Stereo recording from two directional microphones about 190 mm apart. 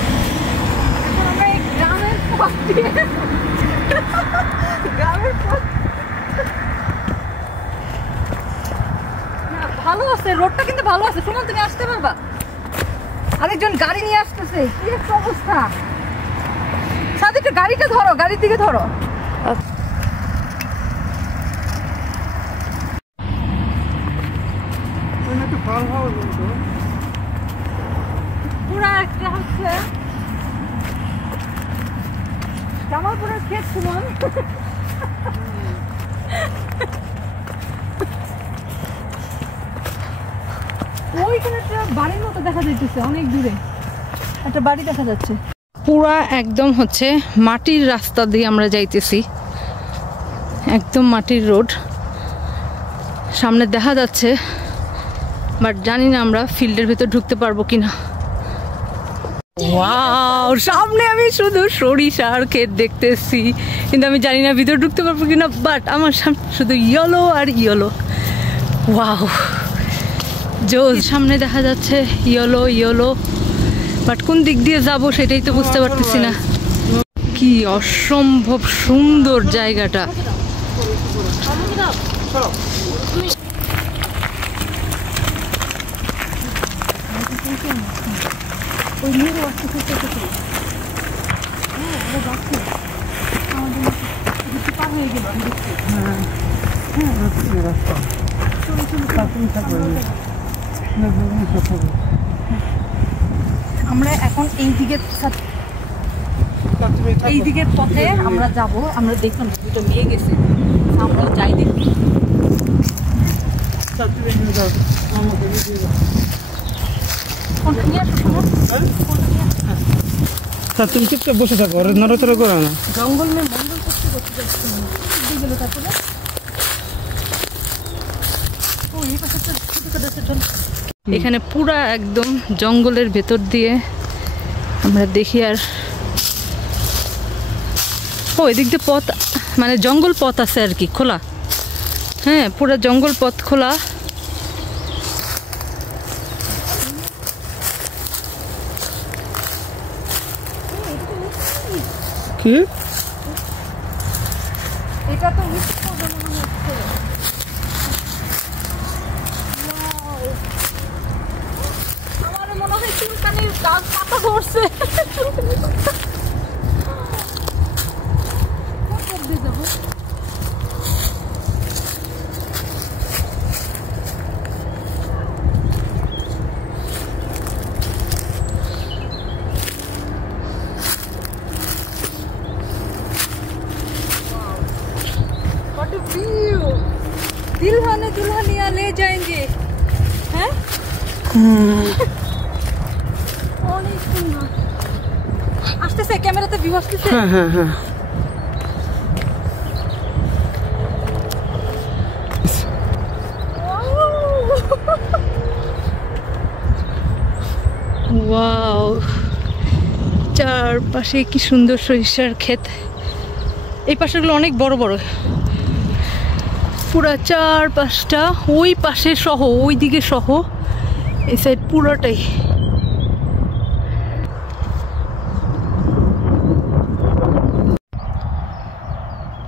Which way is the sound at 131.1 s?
Centre (ahead or behind).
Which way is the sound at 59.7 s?
10° right (ahead or behind).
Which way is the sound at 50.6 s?
10° right (ahead or behind).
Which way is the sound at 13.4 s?
Centre (ahead or behind).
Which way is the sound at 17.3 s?
5° right (ahead or behind).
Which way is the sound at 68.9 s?
5° right (ahead or behind).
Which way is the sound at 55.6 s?
5° right (ahead or behind).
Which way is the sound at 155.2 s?
15° right (ahead or behind).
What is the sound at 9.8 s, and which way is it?
Speech, 10° right (ahead or behind).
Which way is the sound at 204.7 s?
10° left (ahead or behind).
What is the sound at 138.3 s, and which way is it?
Speech, 5° right (ahead or behind).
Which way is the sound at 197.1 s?
10° right (ahead or behind).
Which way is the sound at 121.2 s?
50° right (ahead or behind).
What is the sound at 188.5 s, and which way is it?
Speech, centre (ahead or behind).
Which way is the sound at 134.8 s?
10° right (ahead or behind).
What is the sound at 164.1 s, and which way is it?
Speech, 5° right (ahead or behind).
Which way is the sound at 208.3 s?
Centre (ahead or behind).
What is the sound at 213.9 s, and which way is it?
Speech, 5° right (ahead or behind).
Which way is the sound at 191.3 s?
15° right (ahead or behind).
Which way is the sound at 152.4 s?
25° right (ahead or behind).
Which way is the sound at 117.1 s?
Centre (ahead or behind).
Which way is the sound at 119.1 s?
Centre (ahead or behind).